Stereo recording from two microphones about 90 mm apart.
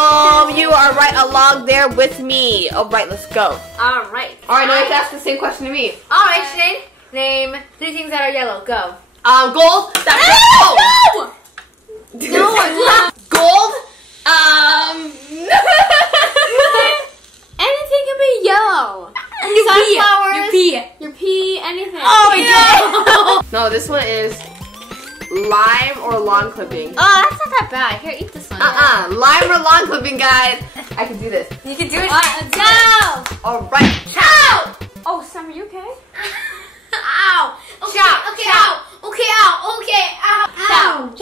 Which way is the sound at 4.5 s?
20° right (ahead or behind).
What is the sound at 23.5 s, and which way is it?
Speech, 20° right (ahead or behind).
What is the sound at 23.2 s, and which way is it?
Bow-wow, 5° right (ahead or behind).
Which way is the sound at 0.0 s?
20° right (ahead or behind).